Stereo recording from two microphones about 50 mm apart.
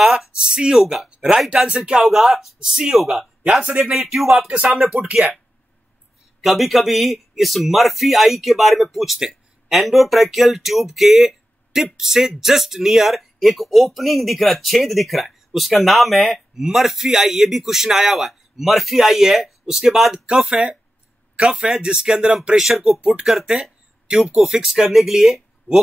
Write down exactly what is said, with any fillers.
सी होगा। Right answer क्या होगा? सी होगा। ध्यान से देखना, ये ट्यूब आपके सामने पुट किया है। कभी कभी इस मर्फी आई के बारे में पूछते हैं। एंडोट्रैकियल ट्यूब के टिप से जस्ट नियर एक ओपनिंग दिख रहा है, छेद दिख रहा है, उसका नाम है मर्फी आई। ये भी क्वेश्चन आया हुआ है, मर्फी आई है। उसके बाद कफ है, कफ है जिसके अंदर हम प्रेशर को पुट करते हैं ट्यूब को फिक्स करने के लिए।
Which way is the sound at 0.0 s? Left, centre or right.
Centre.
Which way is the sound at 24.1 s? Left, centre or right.
Centre.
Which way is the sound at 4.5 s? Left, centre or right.
Centre.